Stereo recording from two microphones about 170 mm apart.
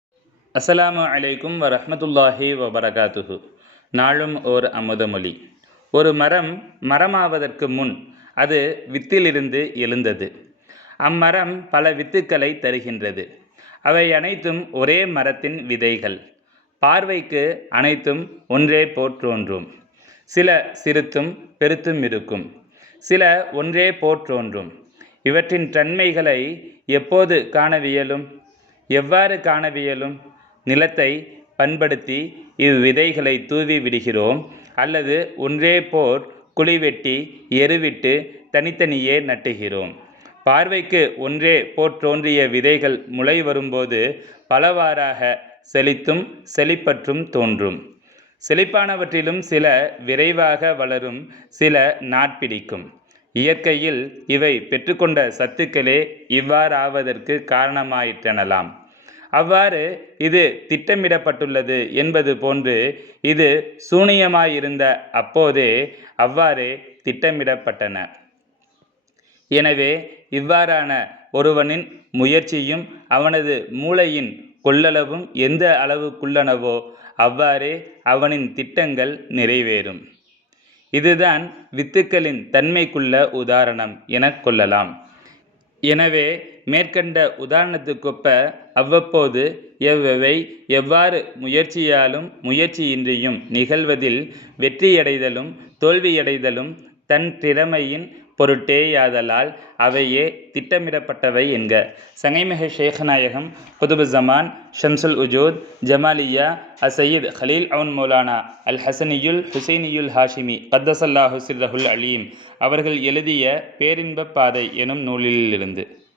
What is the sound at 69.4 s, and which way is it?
Speech, 20° right (ahead or behind).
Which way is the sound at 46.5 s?
20° right (ahead or behind).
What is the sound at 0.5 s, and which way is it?
A man's voice, 25° right (ahead or behind).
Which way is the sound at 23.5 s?
20° right (ahead or behind).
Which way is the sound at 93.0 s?
20° right (ahead or behind).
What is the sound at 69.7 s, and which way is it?
A man's voice, 20° right (ahead or behind).